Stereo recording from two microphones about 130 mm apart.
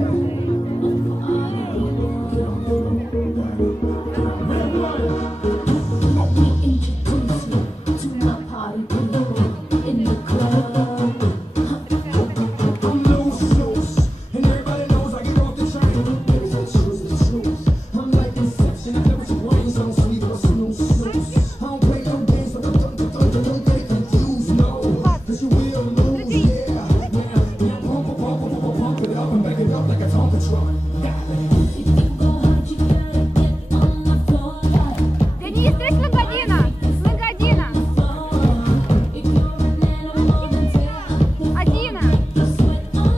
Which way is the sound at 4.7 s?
55° left (ahead or behind).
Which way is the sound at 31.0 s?
55° left (ahead or behind).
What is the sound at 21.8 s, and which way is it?
Music, 60° left (ahead or behind).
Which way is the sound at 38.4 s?
55° left (ahead or behind).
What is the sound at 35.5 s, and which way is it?
Music, 20° left (ahead or behind).